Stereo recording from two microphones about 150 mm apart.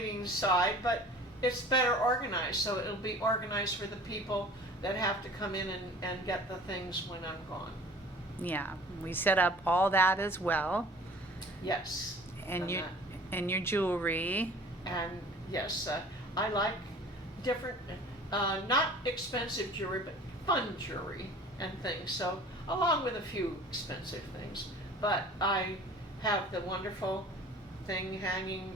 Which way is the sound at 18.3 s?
30° left (ahead or behind).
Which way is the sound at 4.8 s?
25° left (ahead or behind).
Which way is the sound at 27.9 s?
25° left (ahead or behind).